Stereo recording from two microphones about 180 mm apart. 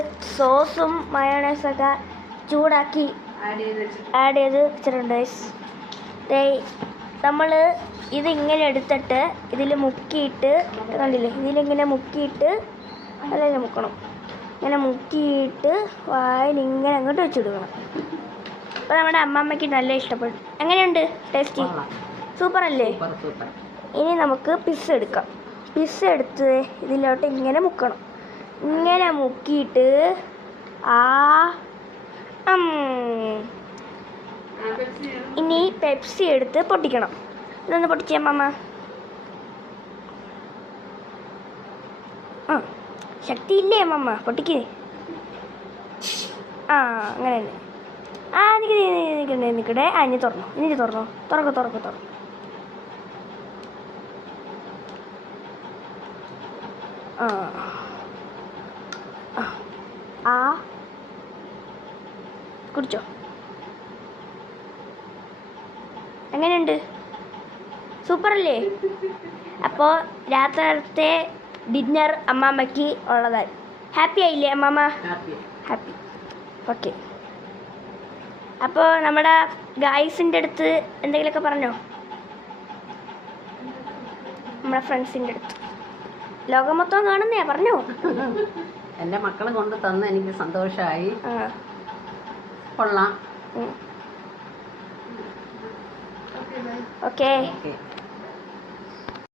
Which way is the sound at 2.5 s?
15° left (ahead or behind).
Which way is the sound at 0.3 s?
Centre (ahead or behind).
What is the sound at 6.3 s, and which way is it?
A woman's voice, 5° left (ahead or behind).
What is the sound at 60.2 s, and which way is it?
Speech, 20° right (ahead or behind).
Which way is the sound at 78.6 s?
5° left (ahead or behind).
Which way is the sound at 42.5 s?
5° right (ahead or behind).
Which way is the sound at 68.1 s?
5° right (ahead or behind).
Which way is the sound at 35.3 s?
Centre (ahead or behind).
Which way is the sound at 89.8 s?
10° right (ahead or behind).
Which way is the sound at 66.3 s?
5° left (ahead or behind).